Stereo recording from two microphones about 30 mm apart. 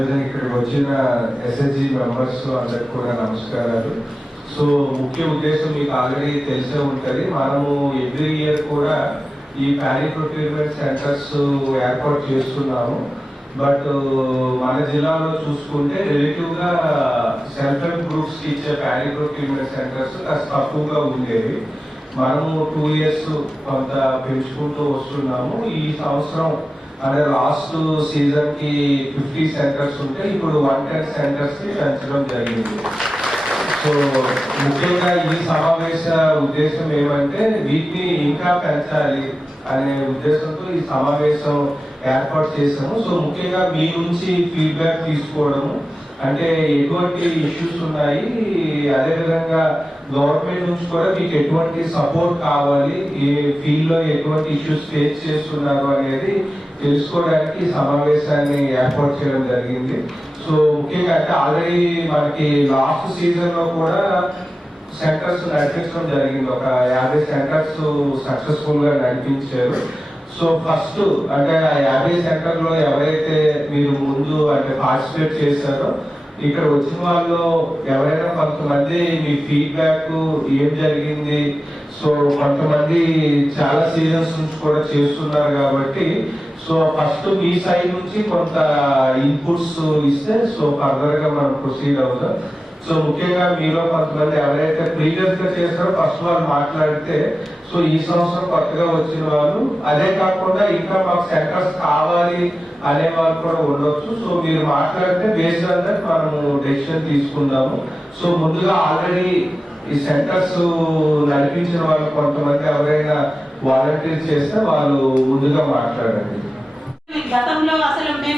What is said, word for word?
ఇక్కడికి వచ్చిన SSG members అందరికి కూడా నమస్కారాలు. సో ముఖ్య ఉద్దేశం మీకు ఆల్రెడీ తెలిసే ఉంటుంది. మనము ఎవ్రీ ఇయర్ కూడా ఈ ప్యారీ ప్రొక్యూర్మెంట్ సెంటర్స్ ఏర్పాటు చేస్తున్నాము. బట్ మన జిల్లాలో చూసుకుంటే రిలేటివ్గా సెల్ఫ్ హెల్ప్ గ్రూప్స్కి ఇచ్చే ప్యారీ ప్రొక్యూర్మెంట్ సెంటర్స్ కాస్త తక్కువగా ఉండేవి. మనము టూ ఇయర్స్ కొంత పెంచుకుంటూ వస్తున్నాము. ఈ సంవత్సరం అంటే లాస్ట్ సీజన్కి ఫిఫ్టీ సెంటర్స్ ఉంటే ఇప్పుడు వన్ టెన్ సెంటర్స్కి పెంచడం జరిగింది. సో ముఖ్యంగా ఈ సమావేశ ఉద్దేశం ఏమంటే వీటిని ఇంకా పెంచాలి అనే ఉద్దేశంతో ఈ సమావేశం ఏర్పాటు చేసాము. సో ముఖ్యంగా మీ నుంచి ఫీడ్బ్యాక్ తీసుకోవడము, అంటే ఎటువంటి ఇష్యూస్ ఉన్నాయి, అదేవిధంగా గవర్నమెంట్ నుంచి కూడా మీకు ఎటువంటి సపోర్ట్ కావాలి, ఏ ఫీల్డ్లో ఎటువంటి ఇష్యూస్ ఫేస్ చేస్తున్నారు అనేది తెలుసుకోవడానికి సమావేశాన్ని ఏర్పాటు చేయడం జరిగింది. సో ముఖ్యంగా అంటే ఆల్రెడీ మనకి లాస్ట్ సీజన్లో కూడా సెంటర్స్ నడిపించడం జరిగింది. ఒక యాభై సెంటర్స్ సక్సెస్ఫుల్గా నడిపించారు. సో ఫస్ట్ అంటే ఆ యాభై సెంటర్లో ఎవరైతే మీరు ముందు అంటే పార్టిసిపేట్ చేశారో ఇక్కడ వచ్చిన వాళ్ళు ఎవరైనా కొంతమంది మీ ఫీడ్బ్యాక్ ఏం జరిగింది, సో కొంతమంది చాలా సీజన్స్ నుంచి కూడా చేస్తున్నారు కాబట్టి సో ఫస్ట్ మీ సైడ్ నుంచి కొంత ఇన్పుట్స్ ఇస్తే సో ఫర్దర్గా మనం ప్రొసీడ్ అవుతాం. సో ముఖ్యంగా మీలో కొంతమంది ఎవరైతే ప్రీవియస్గా చేస్తారో ఫస్ట్ వాళ్ళు మాట్లాడితే సో ఈ సంవత్సరం కొత్తగా వచ్చిన వాళ్ళు, అదే కాకుండా ఇంకా మాకు సెంటర్స్ కావాలి అనే వాళ్ళు కూడా ఉండొచ్చు. సో మీరు మాట్లాడితే బేస్డ్ ఆన్ దట్ మనము డెసిషన్ తీసుకుందాము. సో ముందుగా ఆల్రెడీ ఈ సెంటర్స్ నడిపించిన వాళ్ళు కొంతమంది ఎవరైనా వాలంటీర్ చేస్తే వాళ్ళు ముందుగా మాట్లాడండి. గతంలో అసలు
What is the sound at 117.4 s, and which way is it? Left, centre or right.
A man's voice, centre.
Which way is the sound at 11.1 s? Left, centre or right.
Centre.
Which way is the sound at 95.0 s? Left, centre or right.
Centre.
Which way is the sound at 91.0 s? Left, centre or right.
Centre.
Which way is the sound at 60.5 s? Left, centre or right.
Centre.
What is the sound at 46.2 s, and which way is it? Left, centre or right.
A man's voice, centre.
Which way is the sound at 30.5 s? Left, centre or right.
Centre.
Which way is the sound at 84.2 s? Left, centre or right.
Centre.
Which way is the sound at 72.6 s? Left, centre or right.
Centre.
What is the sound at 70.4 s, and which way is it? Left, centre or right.
A man's voice, centre.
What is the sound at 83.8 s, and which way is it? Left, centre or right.
A man's voice, centre.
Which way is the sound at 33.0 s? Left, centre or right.
Centre.